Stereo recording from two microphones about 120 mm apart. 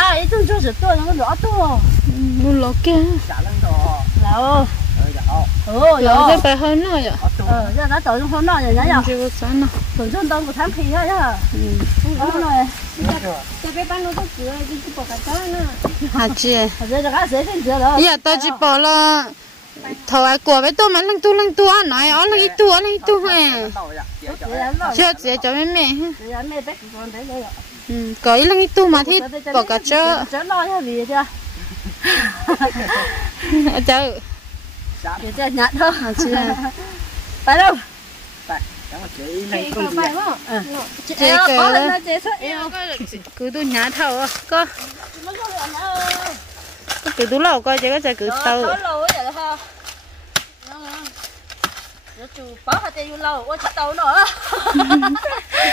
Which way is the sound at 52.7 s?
10° right (ahead or behind).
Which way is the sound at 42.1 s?
45° left (ahead or behind).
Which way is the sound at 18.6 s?
25° right (ahead or behind).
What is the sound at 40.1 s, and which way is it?
Speech, 40° right (ahead or behind).